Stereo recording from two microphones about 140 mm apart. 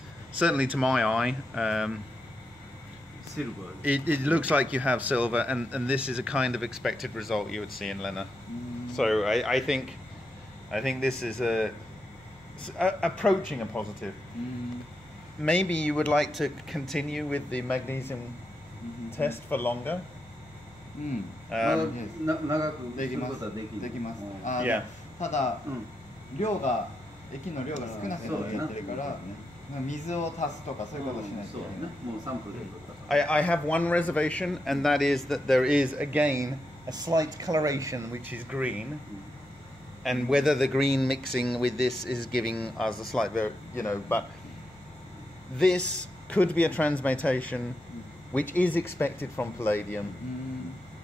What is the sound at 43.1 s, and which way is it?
Speech, 5° left (ahead or behind).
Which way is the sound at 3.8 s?
15° right (ahead or behind).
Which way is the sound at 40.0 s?
5° right (ahead or behind).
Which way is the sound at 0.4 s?
10° right (ahead or behind).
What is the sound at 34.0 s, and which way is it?
Speech, 10° left (ahead or behind).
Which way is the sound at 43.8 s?
15° left (ahead or behind).